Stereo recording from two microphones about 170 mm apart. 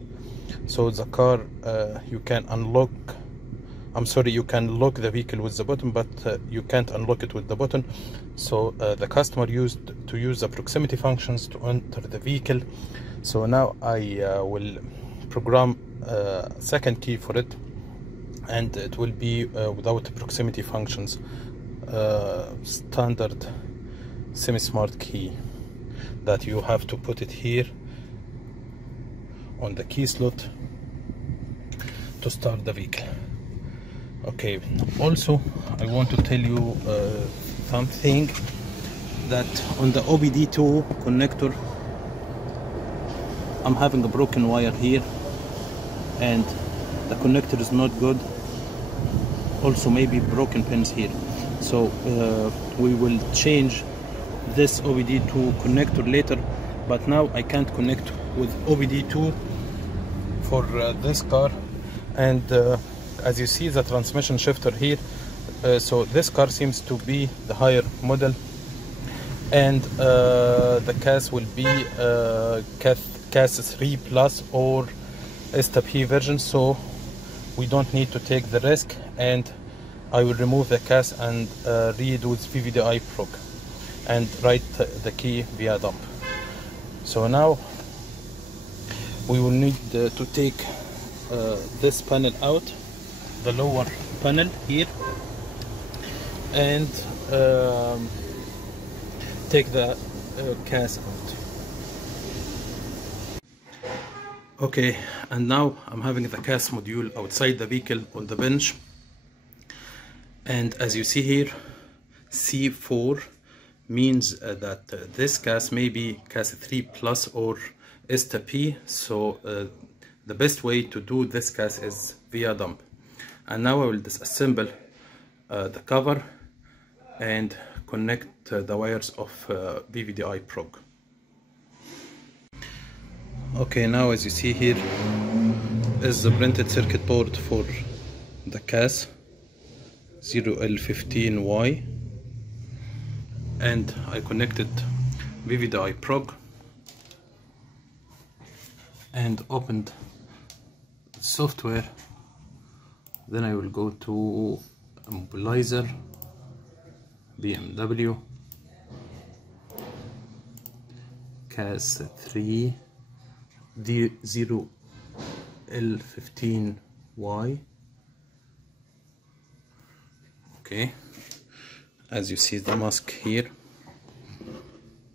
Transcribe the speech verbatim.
So the car, uh, you can unlock, I'm sorry, you can lock the vehicle with the button, but uh, you can't unlock it with the button. So uh, the customer used to use the proximity functions to enter the vehicle. So now I uh, will program a second key for it, and it will be uh, without proximity functions, uh, standard semi-smart key that you have to put it here on the key slot to start the vehicle. Okay, also I want to tell you uh, something, that on the O B D two connector I'm having a broken wire here, and the connector is not good. Also maybe broken pins here. So uh, we will change this O B D two connector later, but now I can't connect with O B D two for uh, this car. And uh, as you see the transmission shifter here, uh, so this car seems to be the higher model, and uh, the C A S will be uh, C A S three plus or S T P version, so we don't need to take the risk, and I will remove the C A S and uh, read with V V D I proc and write the key via dump. So now we will need uh, to take uh, this panel out, the lower panel here, and um, take the uh, C A S out. Okay, and now I'm having the C A S module outside the vehicle on the bench, and as you see here, C four means uh, that uh, this C A S may be C A S three plus or S T P, so uh, the best way to do this C A S is via dump. And now I will disassemble uh, the cover and connect uh, the wires of uh, V V D I proc. Okay, now as you see here is the printed circuit board for the C A S zero L fifteen Y, and I connected V V D I proc and opened software. Then I will go to Mobilizer, B M W, C A S three D zero L fifteen Y. Okay, as you see the mask here,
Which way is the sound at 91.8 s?
30° right (ahead or behind).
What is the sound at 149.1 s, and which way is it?
Speech, 10° left (ahead or behind).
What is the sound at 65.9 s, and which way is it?
Speech, centre (ahead or behind).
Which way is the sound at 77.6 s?
10° right (ahead or behind).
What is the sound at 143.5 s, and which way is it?
Speech, 5° left (ahead or behind).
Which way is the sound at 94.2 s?
35° right (ahead or behind).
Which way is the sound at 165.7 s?
15° left (ahead or behind).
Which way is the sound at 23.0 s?
5° left (ahead or behind).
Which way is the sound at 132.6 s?
10° left (ahead or behind).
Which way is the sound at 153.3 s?
20° left (ahead or behind).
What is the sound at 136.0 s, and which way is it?
Speech, 10° left (ahead or behind).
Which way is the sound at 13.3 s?
20° left (ahead or behind).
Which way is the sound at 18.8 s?
Centre (ahead or behind).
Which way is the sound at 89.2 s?
Centre (ahead or behind).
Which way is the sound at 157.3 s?
25° left (ahead or behind).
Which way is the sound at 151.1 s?
15° left (ahead or behind).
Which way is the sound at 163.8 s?
20° left (ahead or behind).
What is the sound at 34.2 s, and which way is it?
Speech, centre (ahead or behind).